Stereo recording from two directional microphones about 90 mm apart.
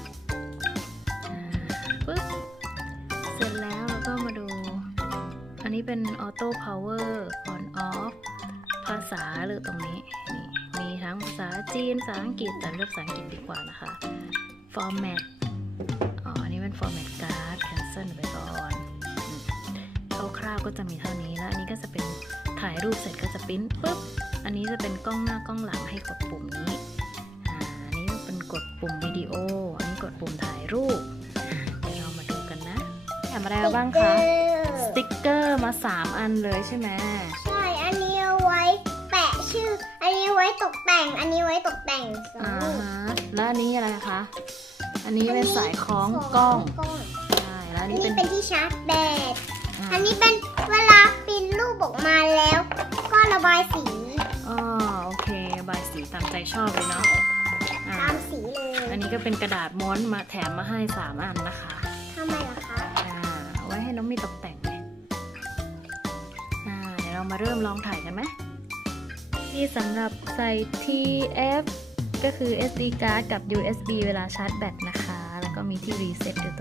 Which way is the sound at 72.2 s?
35° right (ahead or behind).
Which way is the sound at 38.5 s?
20° right (ahead or behind).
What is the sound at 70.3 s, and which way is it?
Speech, 30° right (ahead or behind).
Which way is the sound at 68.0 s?
20° right (ahead or behind).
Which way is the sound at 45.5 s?
25° right (ahead or behind).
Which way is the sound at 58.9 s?
15° right (ahead or behind).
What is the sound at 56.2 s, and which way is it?
A child's voice, 20° right (ahead or behind).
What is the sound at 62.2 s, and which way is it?
Music, 5° right (ahead or behind).